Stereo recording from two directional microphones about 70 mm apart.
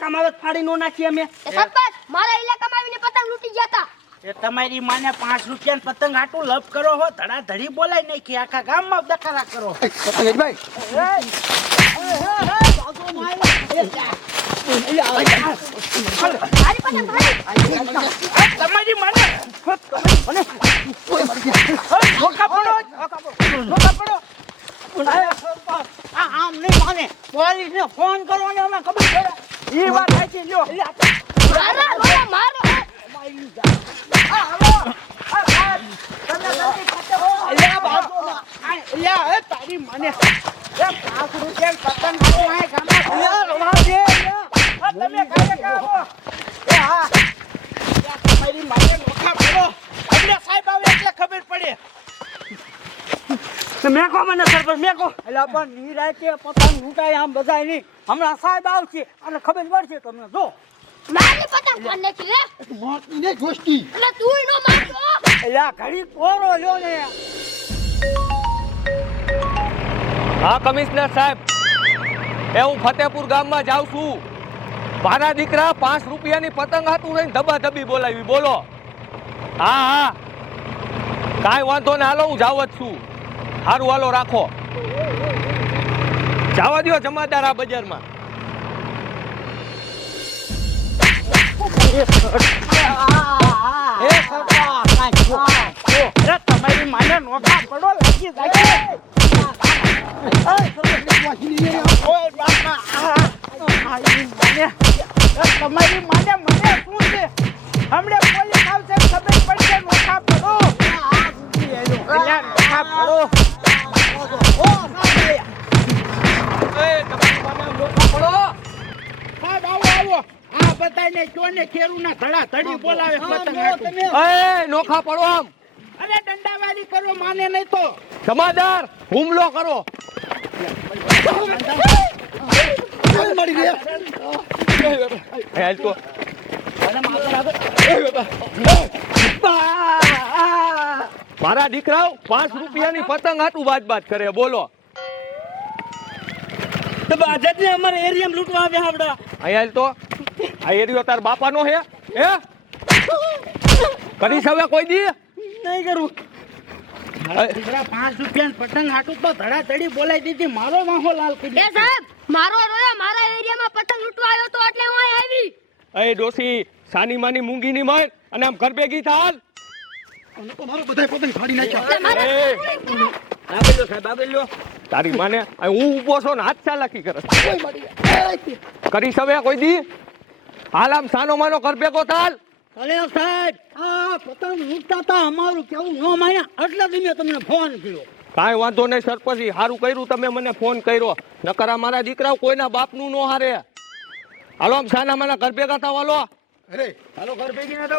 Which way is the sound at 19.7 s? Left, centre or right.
Centre.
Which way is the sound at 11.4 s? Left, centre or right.
Centre.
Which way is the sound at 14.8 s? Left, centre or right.
Centre.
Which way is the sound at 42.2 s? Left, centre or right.
Centre.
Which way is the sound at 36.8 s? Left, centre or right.
Left.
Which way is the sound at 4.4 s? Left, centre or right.
Right.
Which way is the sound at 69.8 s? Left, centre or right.
Left.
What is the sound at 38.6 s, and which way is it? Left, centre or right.
Speech, centre.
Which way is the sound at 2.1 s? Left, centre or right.
Right.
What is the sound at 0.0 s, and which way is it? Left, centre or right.
A man's voice, centre.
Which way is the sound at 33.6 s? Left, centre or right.
Centre.